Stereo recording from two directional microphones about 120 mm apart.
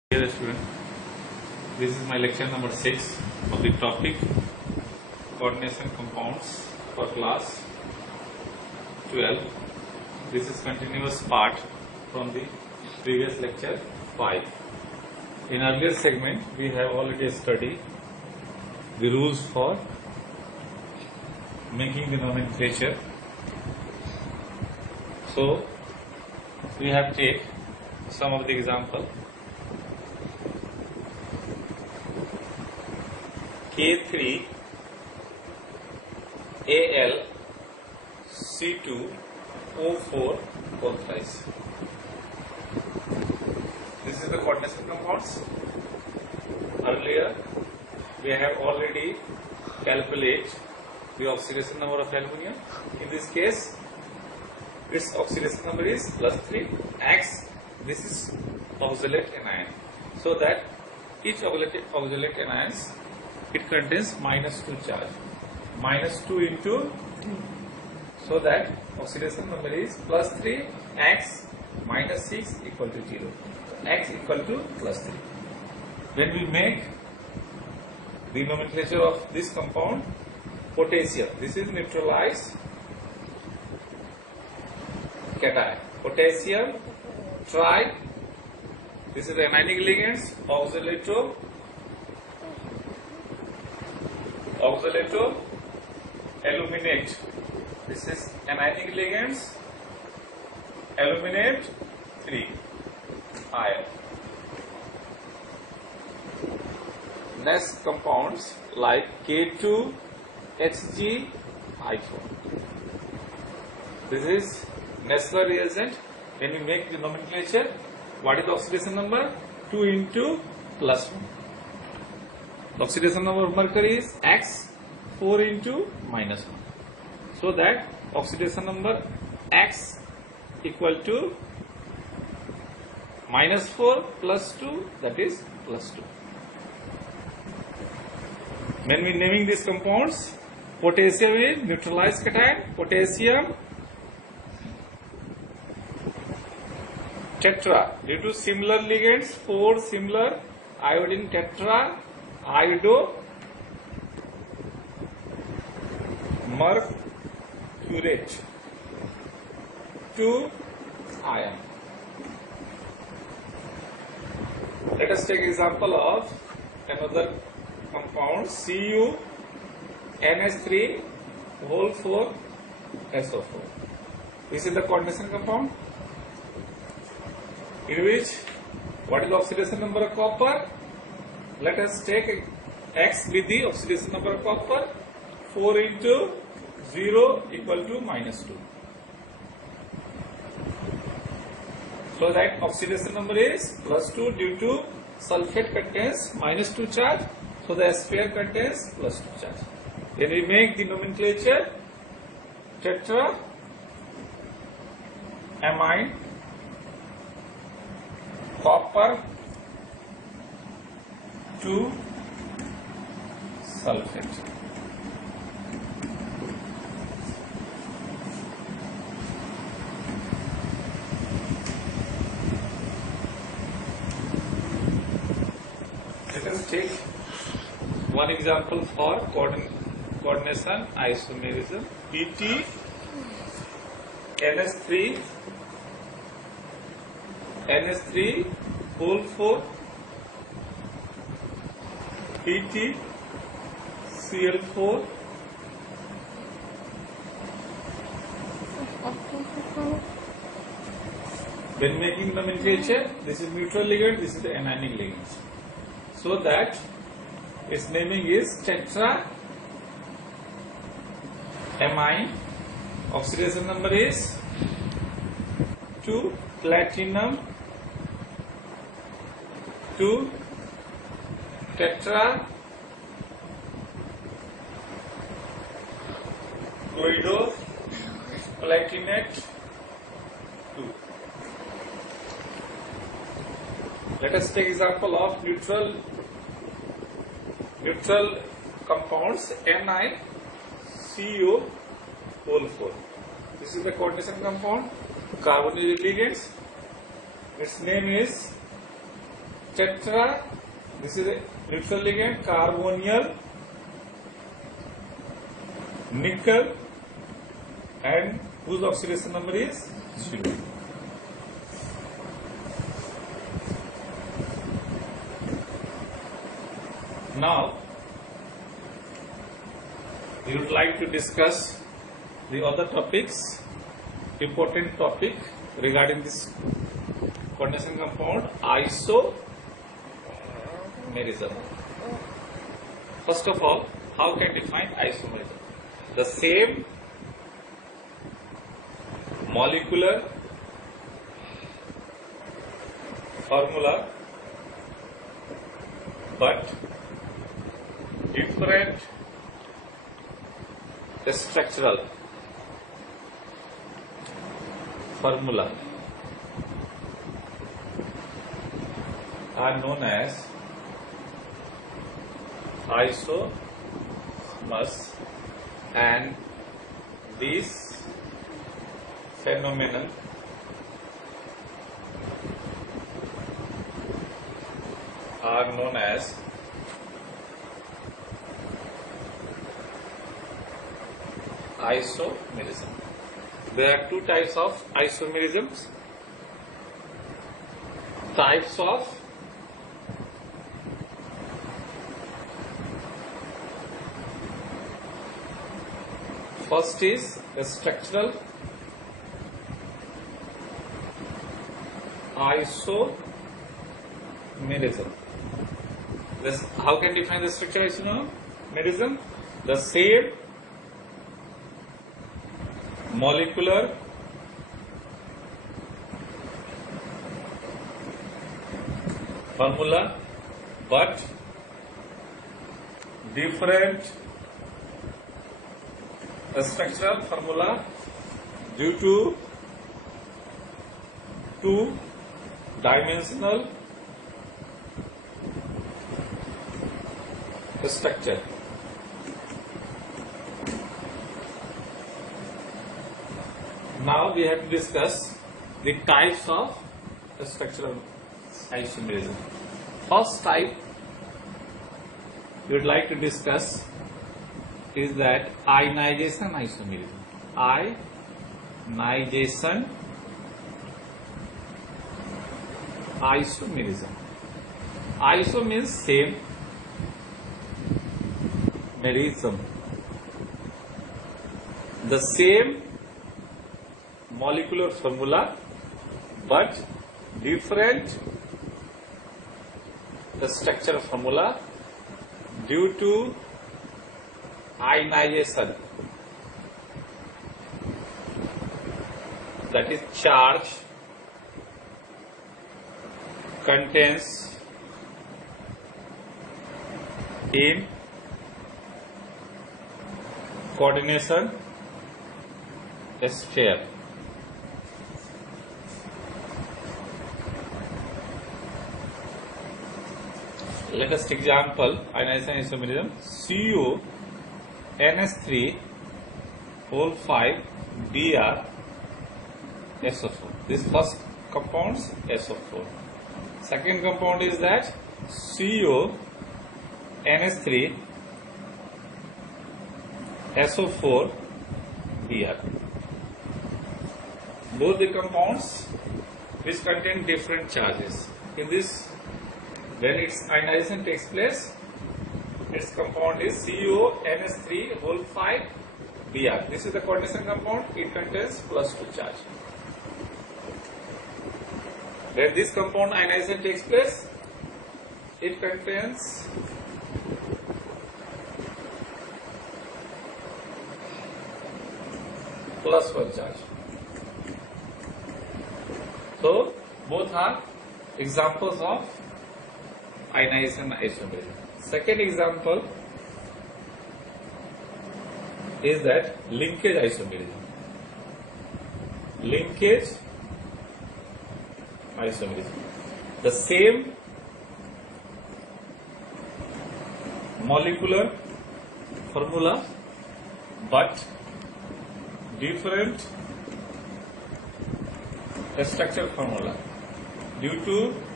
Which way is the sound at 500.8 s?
85° right.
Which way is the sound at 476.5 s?
35° right (ahead or behind).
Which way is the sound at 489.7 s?
90° right.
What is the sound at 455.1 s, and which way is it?
A man's voice, 65° right (ahead or behind).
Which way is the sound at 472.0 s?
45° right (ahead or behind).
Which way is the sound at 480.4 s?
45° right (ahead or behind).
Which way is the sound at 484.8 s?
65° right (ahead or behind).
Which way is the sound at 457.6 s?
55° right (ahead or behind).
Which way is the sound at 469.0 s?
40° right (ahead or behind).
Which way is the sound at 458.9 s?
50° right (ahead or behind).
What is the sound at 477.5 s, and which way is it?
A man's voice, 20° right (ahead or behind).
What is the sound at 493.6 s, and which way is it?
Speech, 90° right.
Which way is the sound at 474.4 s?
50° right (ahead or behind).